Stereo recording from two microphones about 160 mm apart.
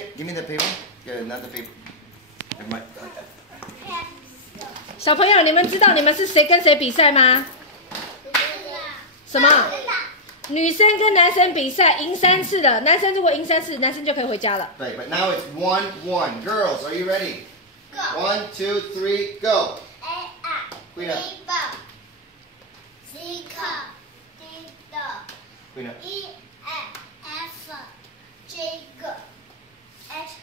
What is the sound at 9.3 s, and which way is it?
A woman's voice, 45° left (ahead or behind).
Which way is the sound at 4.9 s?
35° left (ahead or behind).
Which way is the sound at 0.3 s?
20° left (ahead or behind).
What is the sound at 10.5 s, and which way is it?
A woman's voice, 50° left (ahead or behind).